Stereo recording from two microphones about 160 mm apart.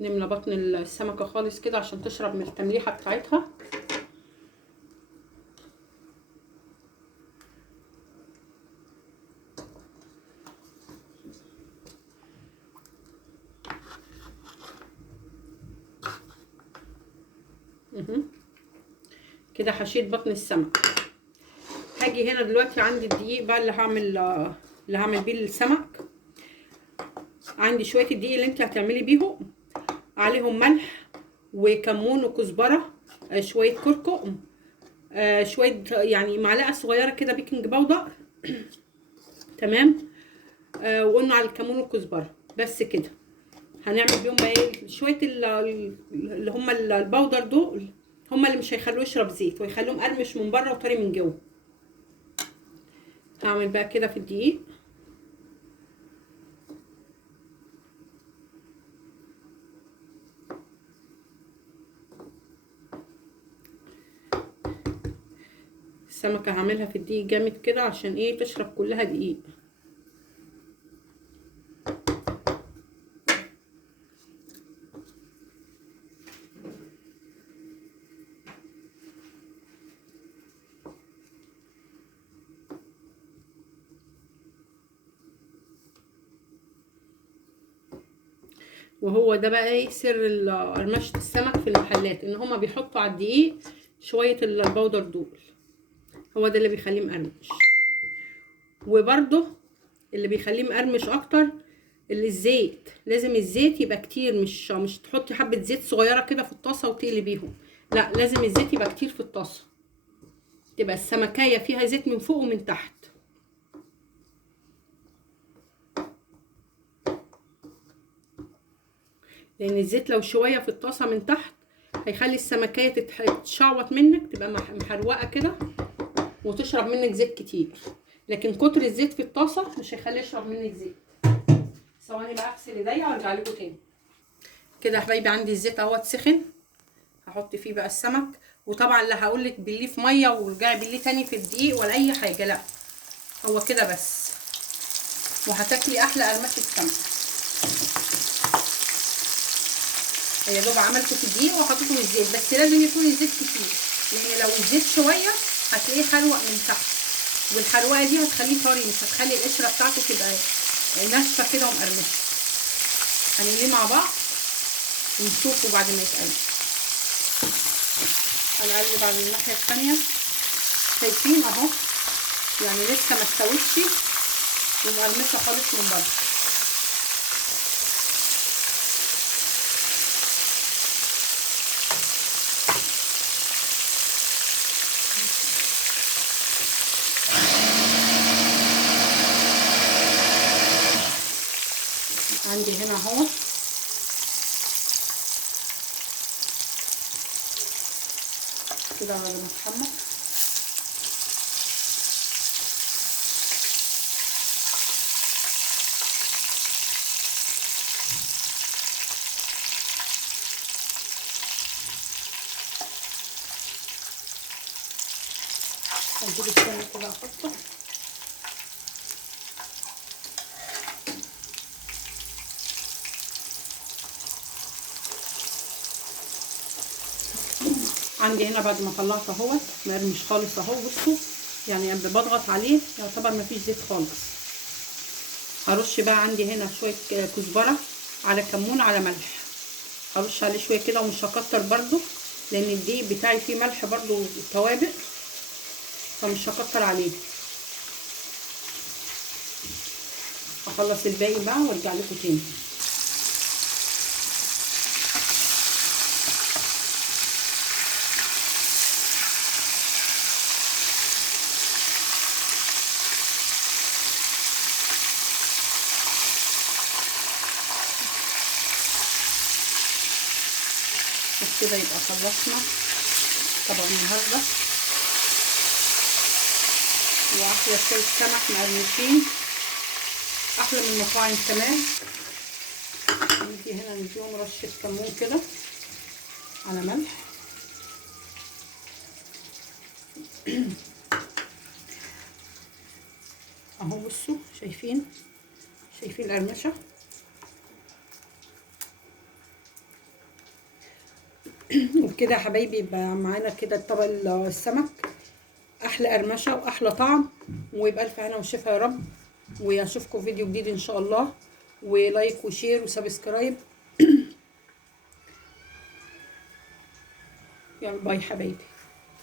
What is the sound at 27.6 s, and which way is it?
Speech, 45° right (ahead or behind).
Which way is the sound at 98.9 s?
55° right (ahead or behind).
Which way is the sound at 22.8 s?
50° right (ahead or behind).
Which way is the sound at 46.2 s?
55° right (ahead or behind).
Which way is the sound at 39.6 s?
50° right (ahead or behind).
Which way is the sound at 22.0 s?
55° right (ahead or behind).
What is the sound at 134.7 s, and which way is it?
Speech, 70° right (ahead or behind).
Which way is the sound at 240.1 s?
50° right (ahead or behind).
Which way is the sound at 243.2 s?
50° right (ahead or behind).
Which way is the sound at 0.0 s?
40° right (ahead or behind).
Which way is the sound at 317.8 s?
45° left (ahead or behind).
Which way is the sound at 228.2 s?
45° right (ahead or behind).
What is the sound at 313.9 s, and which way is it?
Throat clearing, 55° left (ahead or behind).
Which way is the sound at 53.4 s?
45° right (ahead or behind).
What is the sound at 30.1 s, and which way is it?
Speech, 50° right (ahead or behind).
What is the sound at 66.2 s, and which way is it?
Speech, 45° right (ahead or behind).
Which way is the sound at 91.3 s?
40° right (ahead or behind).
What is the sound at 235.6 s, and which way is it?
Speech, 50° right (ahead or behind).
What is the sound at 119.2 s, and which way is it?
Speech, 50° right (ahead or behind).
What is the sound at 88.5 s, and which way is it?
Speech, 55° right (ahead or behind).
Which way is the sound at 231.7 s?
40° right (ahead or behind).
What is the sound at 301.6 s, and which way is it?
A woman's voice, 65° left (ahead or behind).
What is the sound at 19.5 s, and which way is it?
Speech, 40° right (ahead or behind).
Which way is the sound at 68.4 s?
45° right (ahead or behind).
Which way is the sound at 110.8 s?
45° right (ahead or behind).